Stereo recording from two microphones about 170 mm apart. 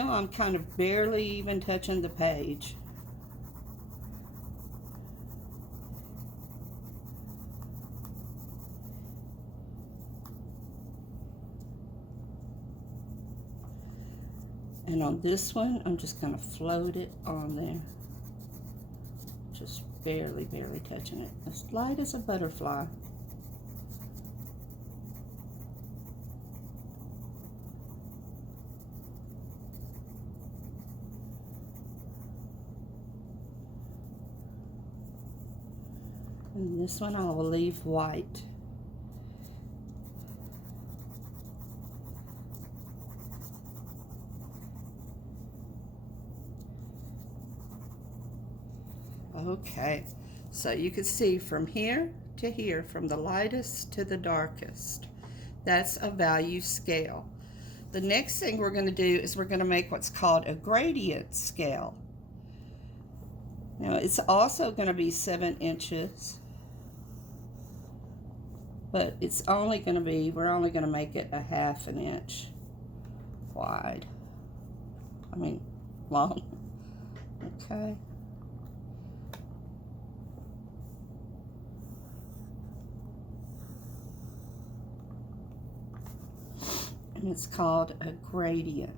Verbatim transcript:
I'm kind of barely even touching the page. And on this one, I'm just going to float it on there. Just barely, barely touching it. As light as a butterfly. And this one I will leave white. Okay, so you can see from here to here, from the lightest to the darkest. That's a value scale. The next thing we're going to do is we're going to make what's called a gradient scale. Now, it's also going to be seven inches, but it's only going to be, we're only going to make it a half an inch wide. I mean, long. Okay. And it's called a gradient.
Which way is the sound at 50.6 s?
55° left (ahead or behind).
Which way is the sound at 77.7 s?
30° left (ahead or behind).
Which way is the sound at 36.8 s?
35° left (ahead or behind).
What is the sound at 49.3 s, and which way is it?
Speech, 40° left (ahead or behind).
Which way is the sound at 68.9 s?
35° left (ahead or behind).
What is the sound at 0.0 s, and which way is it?
A woman's voice, 35° left (ahead or behind).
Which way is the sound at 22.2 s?
35° left (ahead or behind).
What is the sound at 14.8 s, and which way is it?
A woman's voice, 35° left (ahead or behind).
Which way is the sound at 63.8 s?
40° left (ahead or behind).